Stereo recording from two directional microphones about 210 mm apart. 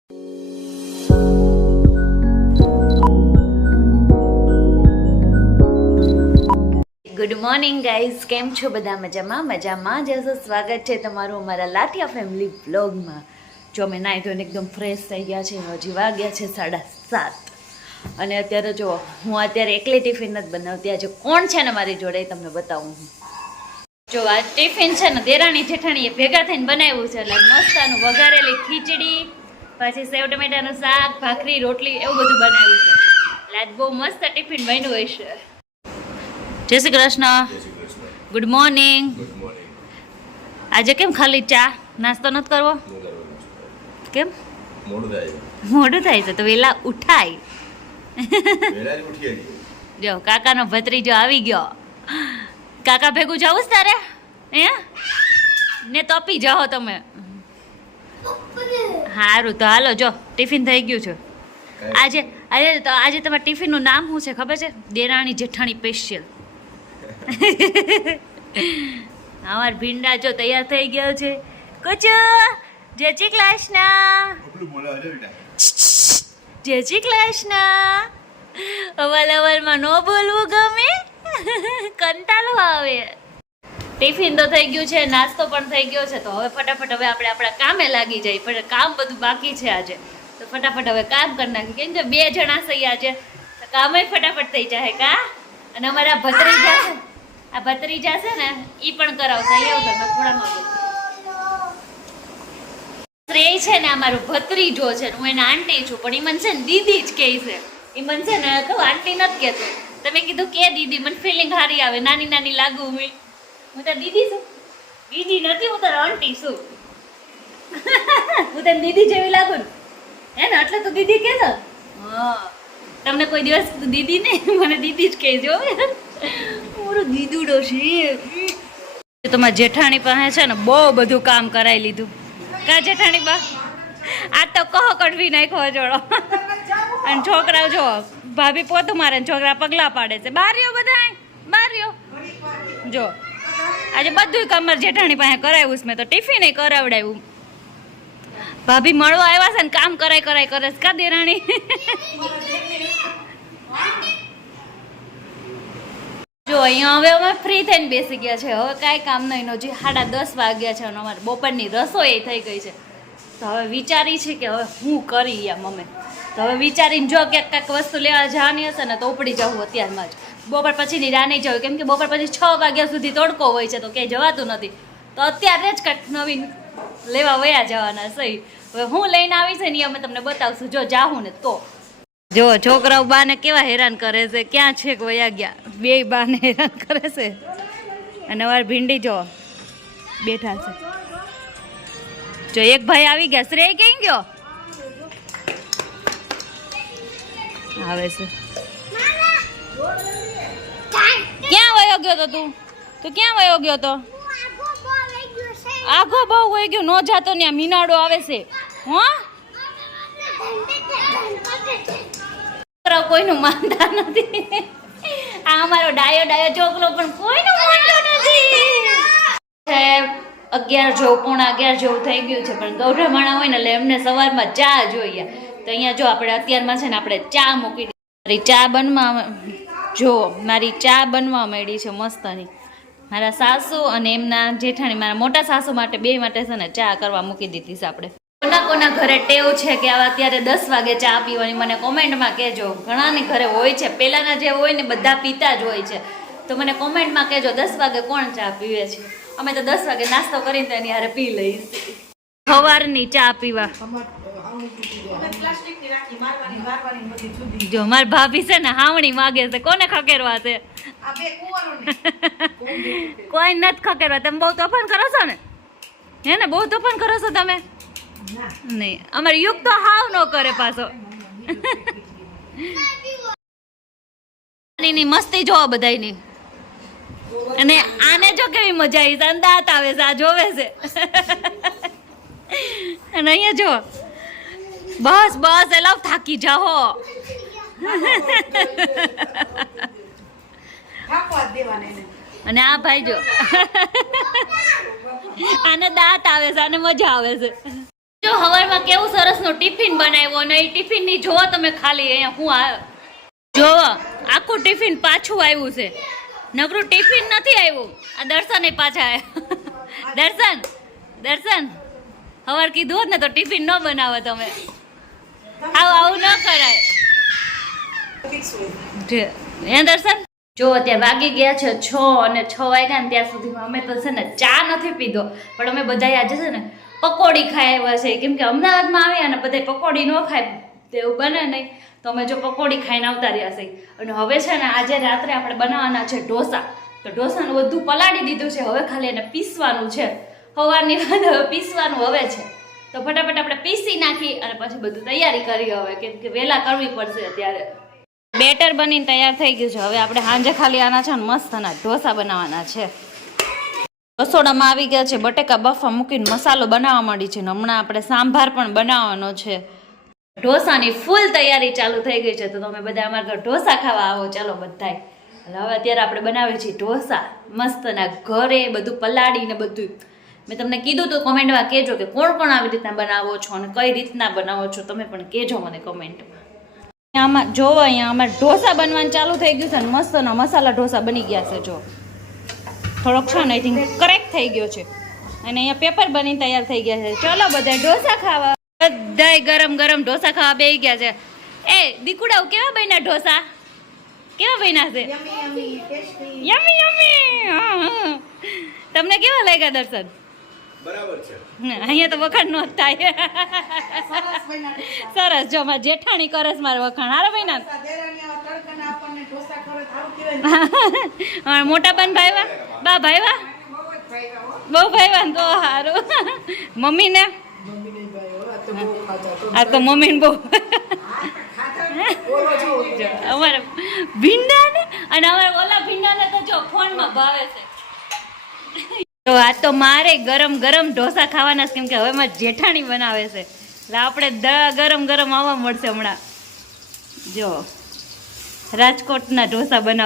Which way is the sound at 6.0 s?
Centre (ahead or behind).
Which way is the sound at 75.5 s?
5° right (ahead or behind).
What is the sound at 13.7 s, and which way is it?
A woman's voice, centre (ahead or behind).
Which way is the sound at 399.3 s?
55° left (ahead or behind).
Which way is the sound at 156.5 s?
Centre (ahead or behind).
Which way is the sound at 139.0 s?
5° right (ahead or behind).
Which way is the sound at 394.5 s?
25° left (ahead or behind).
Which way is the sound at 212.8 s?
Centre (ahead or behind).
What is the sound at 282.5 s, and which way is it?
A woman's voice, centre (ahead or behind).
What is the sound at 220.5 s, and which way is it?
A woman's voice, centre (ahead or behind).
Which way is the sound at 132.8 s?
5° right (ahead or behind).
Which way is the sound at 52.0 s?
Centre (ahead or behind).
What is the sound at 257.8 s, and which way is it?
A woman's voice, 5° right (ahead or behind).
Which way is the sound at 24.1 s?
Centre (ahead or behind).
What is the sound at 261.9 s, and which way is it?
A woman's voice, 5° right (ahead or behind).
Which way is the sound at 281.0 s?
60° left (ahead or behind).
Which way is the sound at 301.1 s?
5° right (ahead or behind).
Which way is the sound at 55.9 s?
Centre (ahead or behind).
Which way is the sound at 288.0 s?
5° right (ahead or behind).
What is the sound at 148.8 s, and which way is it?
A woman's voice, centre (ahead or behind).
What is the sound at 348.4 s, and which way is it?
A woman's voice, centre (ahead or behind).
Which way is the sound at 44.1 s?
Centre (ahead or behind).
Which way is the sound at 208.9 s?
Centre (ahead or behind).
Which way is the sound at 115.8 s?
Centre (ahead or behind).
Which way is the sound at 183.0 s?
5° right (ahead or behind).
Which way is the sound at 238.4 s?
Centre (ahead or behind).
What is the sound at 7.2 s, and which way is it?
A woman's voice, centre (ahead or behind).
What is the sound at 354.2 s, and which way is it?
A woman's voice, centre (ahead or behind).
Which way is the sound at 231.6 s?
40° left (ahead or behind).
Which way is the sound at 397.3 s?
40° left (ahead or behind).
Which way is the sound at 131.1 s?
65° left (ahead or behind).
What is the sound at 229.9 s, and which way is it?
A woman's voice, 45° left (ahead or behind).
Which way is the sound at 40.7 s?
5° right (ahead or behind).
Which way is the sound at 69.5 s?
10° right (ahead or behind).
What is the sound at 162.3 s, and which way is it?
A woman's voice, centre (ahead or behind).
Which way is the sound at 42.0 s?
30° left (ahead or behind).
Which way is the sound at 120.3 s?
5° right (ahead or behind).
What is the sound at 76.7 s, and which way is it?
A woman's voice, centre (ahead or behind).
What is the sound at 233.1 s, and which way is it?
A woman's voice, centre (ahead or behind).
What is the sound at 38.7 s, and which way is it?
A woman's voice, 25° left (ahead or behind).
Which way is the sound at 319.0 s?
5° right (ahead or behind).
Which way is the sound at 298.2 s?
Centre (ahead or behind).